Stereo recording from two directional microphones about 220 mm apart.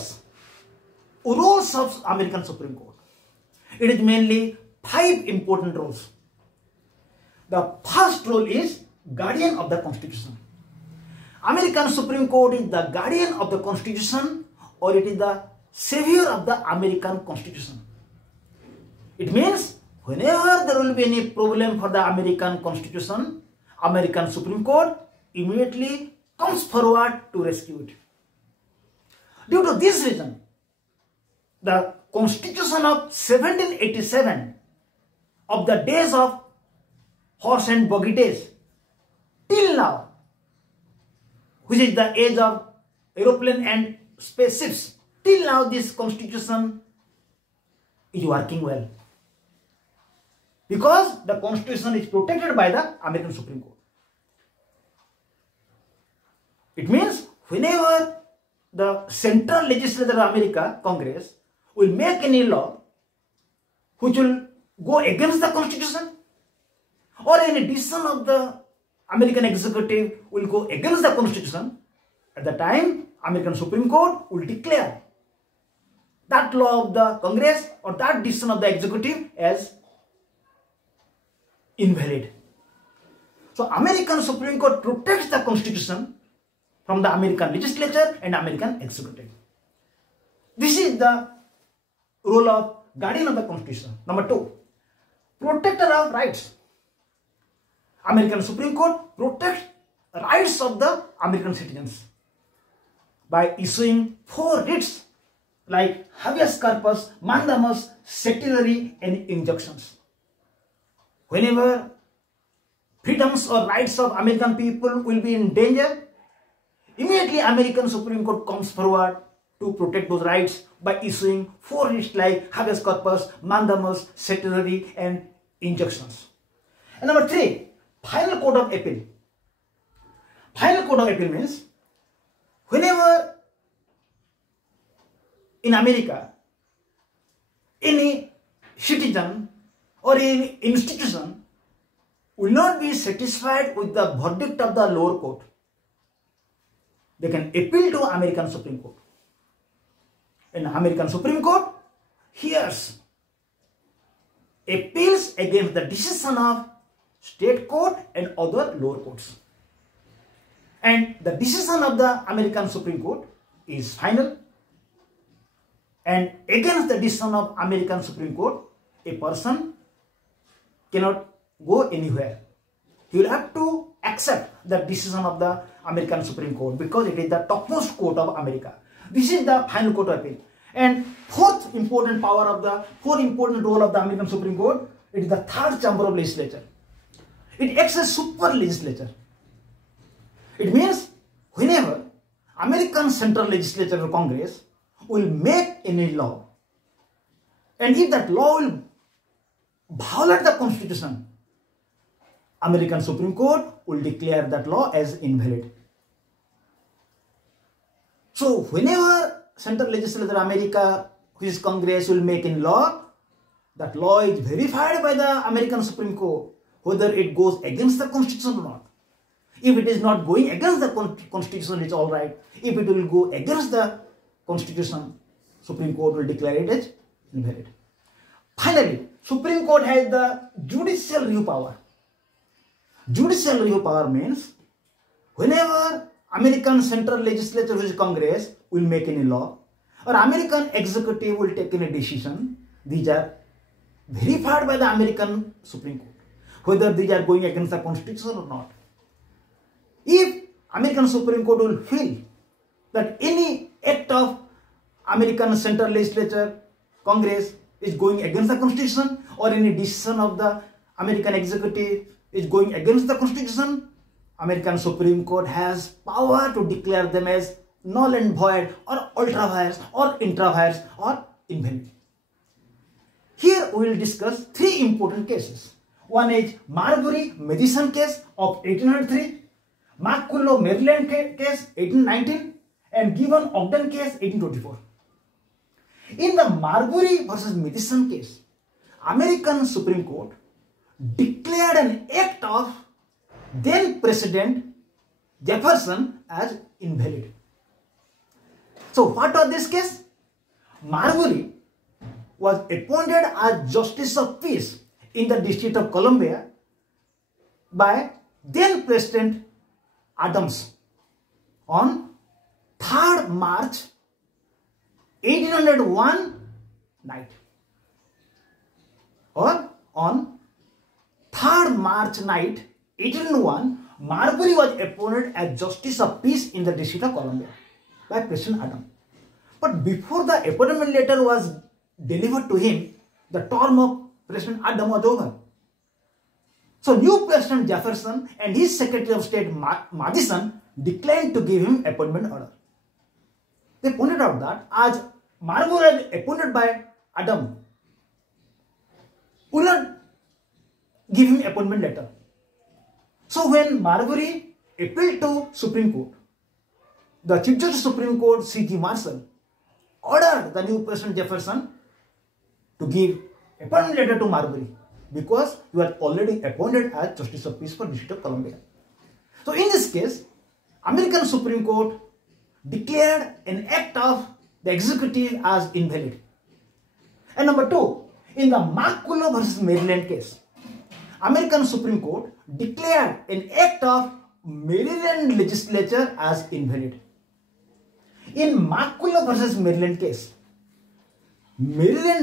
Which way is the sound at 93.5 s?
10° left (ahead or behind).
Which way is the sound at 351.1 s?
15° right (ahead or behind).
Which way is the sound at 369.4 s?
15° right (ahead or behind).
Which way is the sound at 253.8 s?
15° right (ahead or behind).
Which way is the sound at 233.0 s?
15° right (ahead or behind).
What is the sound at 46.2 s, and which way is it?
Speech, 10° left (ahead or behind).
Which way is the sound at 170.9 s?
10° left (ahead or behind).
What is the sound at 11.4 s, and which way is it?
A man's voice, 10° left (ahead or behind).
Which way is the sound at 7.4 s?
10° left (ahead or behind).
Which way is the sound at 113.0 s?
10° left (ahead or behind).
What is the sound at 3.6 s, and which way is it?
A man's voice, 10° left (ahead or behind).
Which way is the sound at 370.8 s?
15° right (ahead or behind).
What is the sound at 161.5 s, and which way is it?
Speech, 15° left (ahead or behind).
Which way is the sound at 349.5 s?
15° right (ahead or behind).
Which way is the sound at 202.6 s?
15° right (ahead or behind).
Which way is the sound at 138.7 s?
15° left (ahead or behind).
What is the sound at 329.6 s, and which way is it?
Speech, 15° right (ahead or behind).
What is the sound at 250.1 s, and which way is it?
A man's voice, 15° right (ahead or behind).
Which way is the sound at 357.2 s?
15° right (ahead or behind).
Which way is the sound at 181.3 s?
15° right (ahead or behind).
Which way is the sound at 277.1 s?
15° right (ahead or behind).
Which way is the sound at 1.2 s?
10° left (ahead or behind).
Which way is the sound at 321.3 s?
15° right (ahead or behind).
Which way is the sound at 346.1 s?
15° right (ahead or behind).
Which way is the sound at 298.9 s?
10° right (ahead or behind).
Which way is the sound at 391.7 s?
15° right (ahead or behind).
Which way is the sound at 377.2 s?
15° right (ahead or behind).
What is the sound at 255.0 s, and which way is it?
Speech, 15° right (ahead or behind).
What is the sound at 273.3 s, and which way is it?
Speech, 15° right (ahead or behind).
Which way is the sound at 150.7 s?
10° left (ahead or behind).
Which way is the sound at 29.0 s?
15° left (ahead or behind).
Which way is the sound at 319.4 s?
15° right (ahead or behind).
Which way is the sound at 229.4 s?
5° right (ahead or behind).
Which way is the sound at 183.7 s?
10° right (ahead or behind).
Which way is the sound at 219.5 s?
15° right (ahead or behind).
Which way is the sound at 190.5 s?
15° right (ahead or behind).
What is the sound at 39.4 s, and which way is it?
Speech, 10° left (ahead or behind).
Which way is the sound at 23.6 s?
10° left (ahead or behind).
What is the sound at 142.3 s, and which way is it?
Speech, 10° left (ahead or behind).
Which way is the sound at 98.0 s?
10° left (ahead or behind).